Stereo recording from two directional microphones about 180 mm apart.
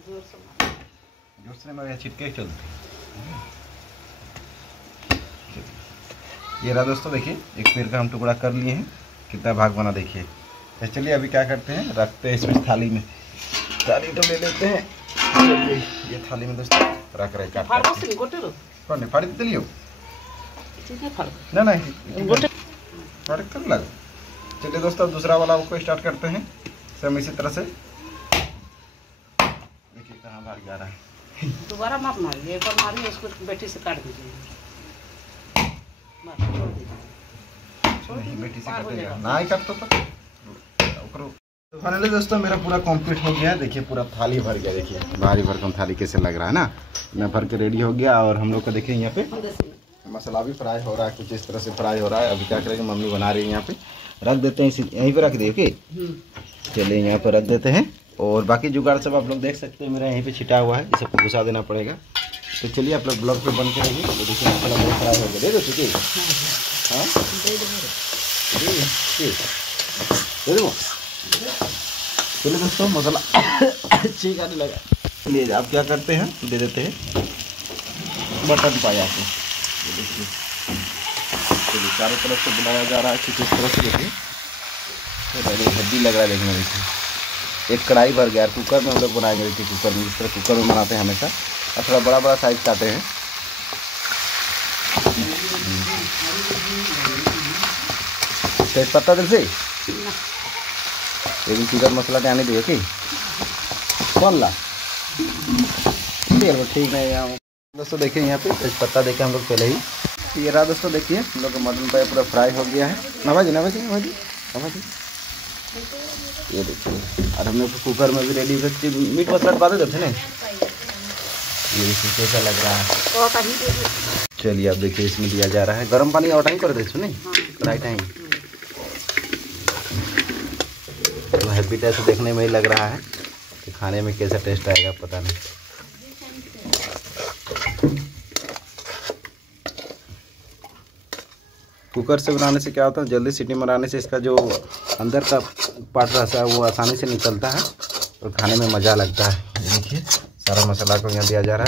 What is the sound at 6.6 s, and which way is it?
Cutlery, 5° right (ahead or behind).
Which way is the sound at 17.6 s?
5° left (ahead or behind).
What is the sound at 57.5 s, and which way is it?
Speech, 30° right (ahead or behind).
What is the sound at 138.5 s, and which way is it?
Dishes, 5° left (ahead or behind).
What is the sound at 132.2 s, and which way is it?
Rub, 5° right (ahead or behind).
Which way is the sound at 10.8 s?
20° right (ahead or behind).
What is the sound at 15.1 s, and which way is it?
Music, 15° right (ahead or behind).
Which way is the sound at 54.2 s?
35° right (ahead or behind).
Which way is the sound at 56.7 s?
55° right (ahead or behind).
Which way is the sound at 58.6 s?
5° right (ahead or behind).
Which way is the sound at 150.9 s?
5° right (ahead or behind).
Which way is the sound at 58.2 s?
5° left (ahead or behind).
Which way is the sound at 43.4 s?
15° right (ahead or behind).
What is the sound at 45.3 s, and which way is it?
Speech, 25° right (ahead or behind).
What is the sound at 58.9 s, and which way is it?
Speech, 45° right (ahead or behind).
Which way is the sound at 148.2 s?
10° right (ahead or behind).